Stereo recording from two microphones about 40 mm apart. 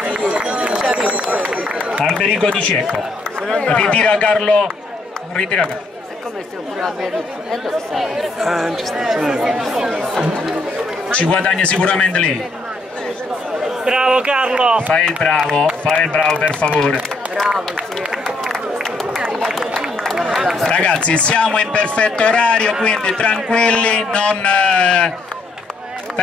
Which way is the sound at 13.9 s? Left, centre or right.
Right.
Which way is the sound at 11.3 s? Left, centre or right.
Left.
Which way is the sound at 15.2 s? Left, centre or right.
Centre.